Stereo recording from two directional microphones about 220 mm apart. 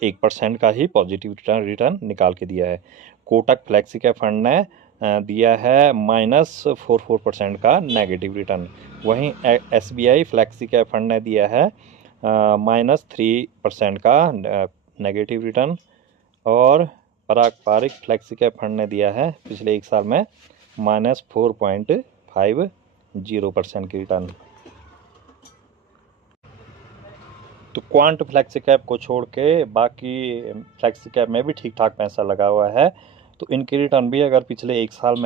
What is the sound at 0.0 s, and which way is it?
Speech, 35° right (ahead or behind).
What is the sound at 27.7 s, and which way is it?
Speech, 40° right (ahead or behind).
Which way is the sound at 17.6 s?
35° right (ahead or behind).